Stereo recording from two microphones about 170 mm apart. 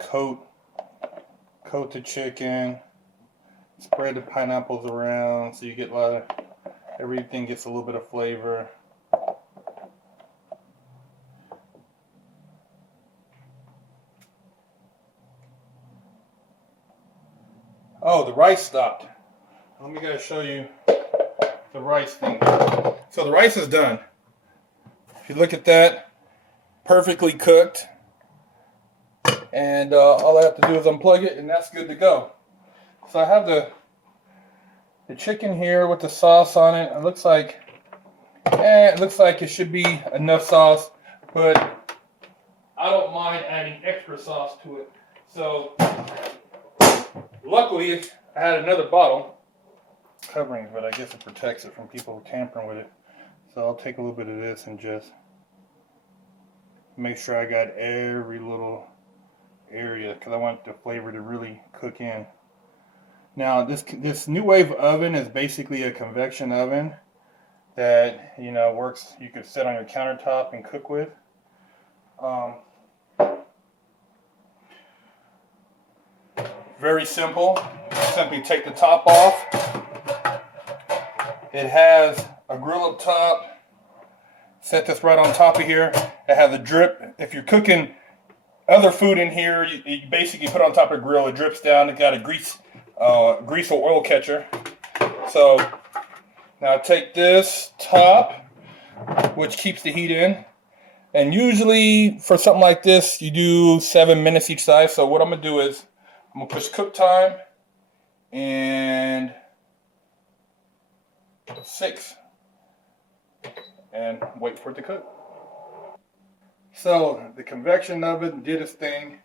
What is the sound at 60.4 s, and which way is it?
Speech, 30° right (ahead or behind).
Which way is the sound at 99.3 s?
75° right (ahead or behind).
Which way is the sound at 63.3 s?
35° right (ahead or behind).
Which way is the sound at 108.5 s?
5° right (ahead or behind).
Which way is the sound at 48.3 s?
Centre (ahead or behind).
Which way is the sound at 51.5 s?
35° right (ahead or behind).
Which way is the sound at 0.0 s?
35° right (ahead or behind).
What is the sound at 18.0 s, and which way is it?
A man's voice, 10° right (ahead or behind).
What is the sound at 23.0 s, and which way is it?
Speech, 85° right.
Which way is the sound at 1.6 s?
30° right (ahead or behind).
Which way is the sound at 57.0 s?
40° right (ahead or behind).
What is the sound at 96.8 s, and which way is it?
Speech, 60° right (ahead or behind).